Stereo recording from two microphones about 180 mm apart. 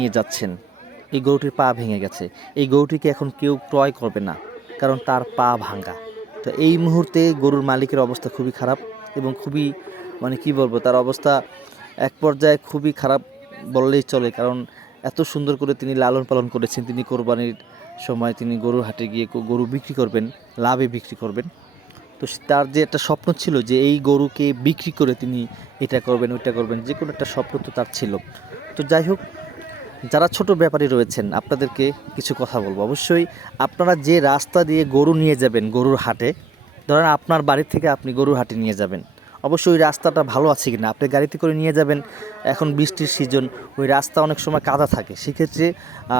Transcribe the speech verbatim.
নিয়ে যাচ্ছেন, এই গরুটির পা ভেঙে গেছে, এই গরুটিকে এখন কেউ ক্রয় করবে না, কারণ তার পা ভাঙা। তো এই মুহূর্তে গরুর মালিকের অবস্থা খুবই খারাপ এবং খুবই মানে কি বলবো, তার অবস্থা এক পর্যায়ে খুবই খারাপ বললেই চলে। কারণ এত সুন্দর করে তিনি লালন পালন করেছেন, তিনি কোরবানির সময় তিনি গরুর হাটে গিয়ে গরু বিক্রি করবেন, লাভে বিক্রি করবেন। তো তার যে একটা স্বপ্ন ছিল যে এই গরুকে বিক্রি করে তিনি এটা করবেন ওইটা করবেন, যে কোনো একটা স্বপ্ন তো তার ছিল। তো যাই হোক, যারা ছোট ব্যাপারী রয়েছেন আপনাদেরকে কিছু কথা বলবো। অবশ্যই আপনারা যে রাস্তা দিয়ে গরু নিয়ে যাবেন গরুর হাটে, ধরেন আপনার বাড়ি থেকে আপনি গরুর হাটে নিয়ে যাবেন, অবশ্যই ওই রাস্তাটা ভালো আছে কি না। আপনি গাড়িতে করে নিয়ে যাবেন, এখন বৃষ্টির সিজন, ওই রাস্তা অনেক সময় কাদা থাকে, সেক্ষেত্রে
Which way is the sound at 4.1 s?
20° right (ahead or behind).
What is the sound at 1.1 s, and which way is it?
Speech, 15° right (ahead or behind).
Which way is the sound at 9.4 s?
10° right (ahead or behind).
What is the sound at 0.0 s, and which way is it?
Speech, 30° right (ahead or behind).